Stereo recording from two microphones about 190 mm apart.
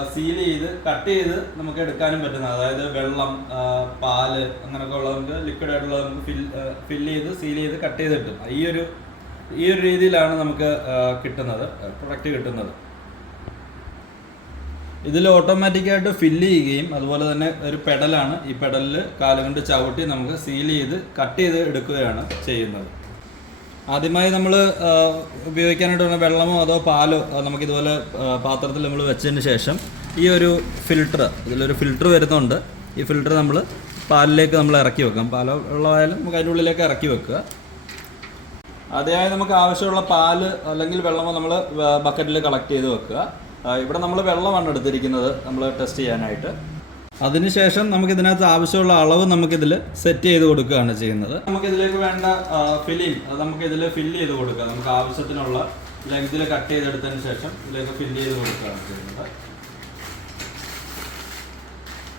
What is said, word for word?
Seal ചെയ്ത് cut ചെയ്ത് നമുക്ക് എടുക്കാനും പറ്റുന്നത്. അതായത് വെള്ളം, പാല് അങ്ങനെയൊക്കെ ഉള്ളത് നമുക്ക് ലിക്വിഡ് ആയിട്ടുള്ളത് നമുക്ക് ഫിൽ ഫില്ല് ചെയ്ത് സീൽ ചെയ്ത് കട്ട് ചെയ്ത് കിട്ടും. ഈ ഒരു ഈ ഒരു രീതിയിലാണ് നമുക്ക് കിട്ടുന്നത്, പ്രൊഡക്റ്റ് കിട്ടുന്നത്. ഇതിൽ ഓട്ടോമാറ്റിക്കായിട്ട് ഫില്ല് ചെയ്യുകയും അതുപോലെ തന്നെ ഒരു പെഡലാണ്. ഈ പെഡലിൽ കാലുകൊണ്ട് ചവിട്ടി നമുക്ക് സീൽ ചെയ്ത് കട്ട് ചെയ്ത് എടുക്കുകയാണ് ചെയ്യുന്നത്. ആദ്യമായി നമ്മൾ ഉപയോഗിക്കാനായിട്ട് പറഞ്ഞ വെള്ളമോ അതോ പാലോ നമുക്കിതുപോലെ പാത്രത്തിൽ നമ്മൾ വെച്ചതിന് ശേഷം ഈ ഒരു ഫിൽട്ടർ, ഇതിലൊരു ഫിൽട്ടർ വരുന്നുണ്ട്. ഈ ഫിൽട്ടർ നമ്മൾ പാലിലേക്ക് നമ്മൾ ഇറക്കി വെക്കാം. പാലോ വെള്ളമായാലും നമുക്ക് അതിൻ്റെ ഉള്ളിലേക്ക് ഇറക്കി വെക്കുക. ആദ്യമായി നമുക്ക് ആവശ്യമുള്ള പാല് അല്ലെങ്കിൽ വെള്ളമോ നമ്മൾ ബക്കറ്റിൽ കളക്ട് ചെയ്ത് വെക്കുക. ഇവിടെ നമ്മൾ വെള്ളമാണ് എടുത്തിരിക്കുന്നത് നമ്മൾ ടെസ്റ്റ് ചെയ്യാനായിട്ട്. അതിനുശേഷം നമുക്കിതിനകത്ത് ആവശ്യമുള്ള അളവ് നമുക്കിതിൽ സെറ്റ് ചെയ്ത് കൊടുക്കുകയാണ് ചെയ്യുന്നത്. നമുക്കിതിലേക്ക് വേണ്ട ഫില്ലിങ് അത് നമുക്കിതിൽ ഫില്ല് ചെയ്ത് കൊടുക്കുക. നമുക്ക് ആവശ്യത്തിനുള്ള ലെങ്തിൽ കട്ട് ചെയ്തെടുത്തതിന് ശേഷം ഇതിലേക്ക് ഫില്ല് ചെയ്ത് കൊടുക്കുകയാണ് ചെയ്യുന്നത്.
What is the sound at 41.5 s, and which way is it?
Speech, 25° left (ahead or behind).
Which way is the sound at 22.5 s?
55° left (ahead or behind).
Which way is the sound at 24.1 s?
45° left (ahead or behind).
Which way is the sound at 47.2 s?
40° left (ahead or behind).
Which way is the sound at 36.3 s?
35° left (ahead or behind).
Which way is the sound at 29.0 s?
60° left (ahead or behind).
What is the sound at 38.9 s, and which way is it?
Speech, 20° left (ahead or behind).